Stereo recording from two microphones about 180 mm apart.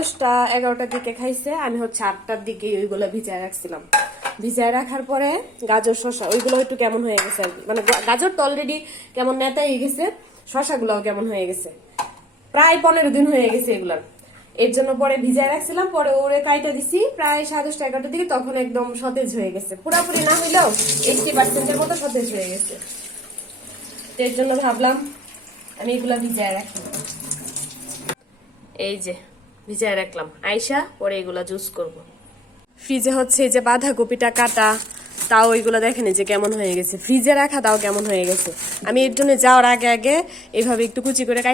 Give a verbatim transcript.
দশটা এগারোটার দিকে খাইছে, আমি হচ্ছে আটটার দিকে ওইগুলো ভিজায় রাখছিলাম। ভিজায় রাখার পরে গাজর শসা ওইগুলো একটু কেমন হয়ে গেছে আর কি, মানে গাজর তো অলরেডি কেমন নেতা হয়ে গেছে, শসাগুলোও কেমন হয়ে গেছে, প্রায় পনেরো দিন হয়ে গেছে এগুলার। এর জন্য পরে ভিজায় রাখছিলাম, পরে ওরে কাইটা দিছি প্রায় সাড়ে দশটা এগারোটার দিকে, তখন একদম সতেজ হয়ে গেছে, পুরাপুরি না হইলেও এইটি পার্সেন্টের মতো সতেজ হয়ে গেছে। এর জন্য ভাবলাম আমি এগুলা ভিজায় রাখি। এই যে ভিজায় রাখলাম, আইসা পরে এগুলা জুস করব। ফ্রিজে হচ্ছে এই যে বাঁধাকপিটা কাটা, তাও ওইগুলো দেখেন যে কেমন হয়ে গেছে, ফ্রিজে রাখা তাও কেমন হয়ে গেছে। আমি এর জন্য যাওয়ার আগে আগে এইভাবে একটু কুচি করে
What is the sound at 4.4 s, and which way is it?
Dishes, 20° right (ahead or behind).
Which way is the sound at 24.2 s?
30° right (ahead or behind).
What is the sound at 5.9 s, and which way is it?
Speech, 40° right (ahead or behind).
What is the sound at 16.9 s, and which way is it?
A woman's voice, 15° right (ahead or behind).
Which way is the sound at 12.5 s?
15° right (ahead or behind).